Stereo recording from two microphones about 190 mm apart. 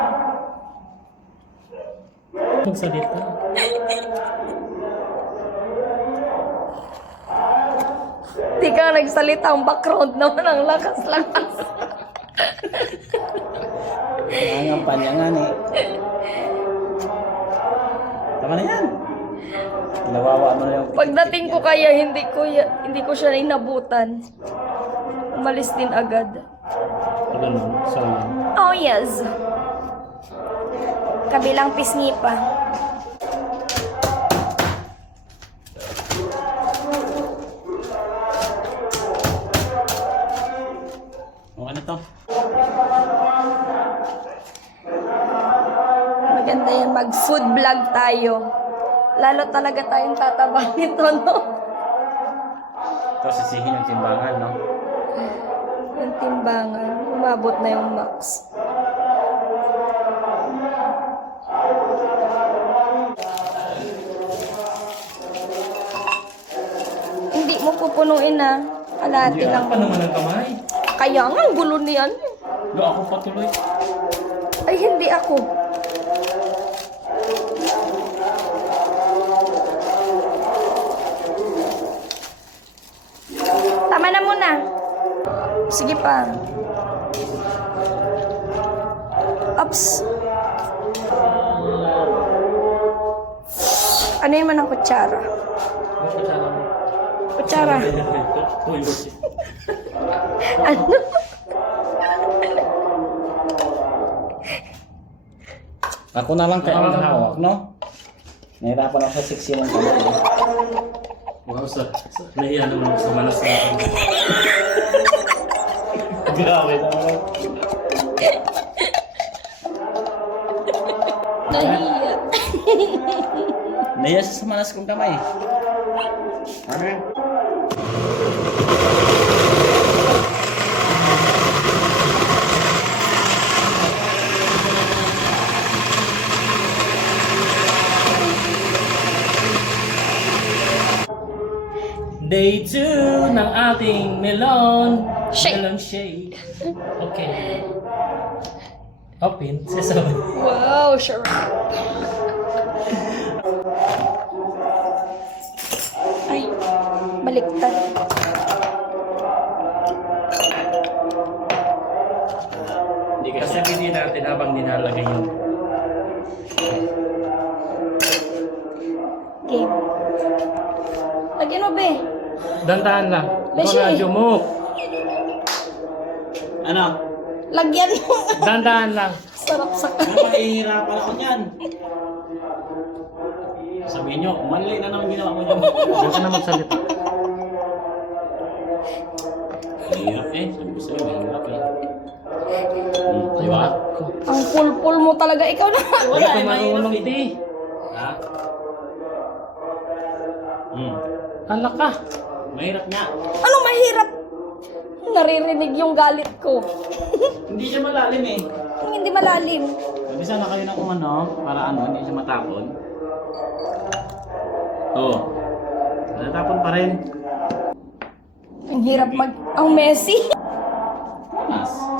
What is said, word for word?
Magsalita. Di ka nagsalita, ang background naman ang lakas-lakas. Ang panyangan eh. Tama na yan. Nawawa mo na yung... Pagdating ko kaya, hindi ko, hindi ko siya inabutan. Umalis din agad. Ano nun? Saan? Oh yes. Kabilang pisngi pa. O ano to? Maganda yan, mag food vlog tayo. Lalo talaga tayong tatabang nito, no? Ito sisihin yung timbangan, no? Yung timbangan, umabot na yung max. Hindi mo pupunuin na. Kalahati lang. Hindi pa naman ang kamay. Kaya nga, ang gulo niyan. Do ako patuloy. Ay, hindi ako. Tama na muna. Sige pa. Oops. Ano yun man ang kutsara? Ano kutsara mo? Kutsara. Ano? Ako na lang kaya ang hawak, no? Nahirapan ako sa siksi ng kamay. Wow, sa nahiya naman ako sa manas na ako. Grabe naman. Nahiya. Nahiya sa manas kong kamay. Ano? Day two ng ating melon shake. Melon shake. Okay. Open. Sesame. Wow, sure. Ay, baliktad. Hindi kasi sabihin natin habang nilalagay yun. Game. Lagyan mo, be. Dantaan lang. Ito radyo mo. Ano? Lagyan mo. Dantaan lang. Sarap sa kanya. Mahihirapan ako niyan. Sabihin nyo, mali na naman ginawa ko dyan. Huwag ka na magsalita. Mahirap eh. Sabi ko sa'yo, mahirap eh. Hmm, diba? Ang pul-pul mo talaga. Ikaw na. Wala eh, mahirap eh. Ha? Hmm. Alak ka. Mahirap nga. Ano mahirap? Naririnig yung galit ko. Hindi siya malalim eh. Hindi malalim. Sabi sana kayo ng umano, para ano, hindi siya matapon. Oo. Natapon pa rin. Ang hirap mag... Ang messy. Mas.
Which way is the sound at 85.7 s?
15° right (ahead or behind).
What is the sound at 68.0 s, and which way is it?
Speech, 15° right (ahead or behind).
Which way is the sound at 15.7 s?
10° right (ahead or behind).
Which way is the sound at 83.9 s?
10° right (ahead or behind).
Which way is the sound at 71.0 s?
Centre (ahead or behind).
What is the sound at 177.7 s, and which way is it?
A child's voice, 25° left (ahead or behind).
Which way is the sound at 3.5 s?
15° right (ahead or behind).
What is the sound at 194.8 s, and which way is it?
A woman's voice, 25° left (ahead or behind).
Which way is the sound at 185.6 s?
15° left (ahead or behind).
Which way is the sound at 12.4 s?
15° right (ahead or behind).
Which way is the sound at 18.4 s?
15° left (ahead or behind).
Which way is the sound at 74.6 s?
10° right (ahead or behind).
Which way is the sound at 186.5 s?
20° left (ahead or behind).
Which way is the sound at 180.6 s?
45° left (ahead or behind).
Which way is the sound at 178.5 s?
Centre (ahead or behind).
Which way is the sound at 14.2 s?
10° right (ahead or behind).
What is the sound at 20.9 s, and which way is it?
A woman's voice, 5° right (ahead or behind).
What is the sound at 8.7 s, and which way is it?
A woman's voice, 5° right (ahead or behind).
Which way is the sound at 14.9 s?
10° right (ahead or behind).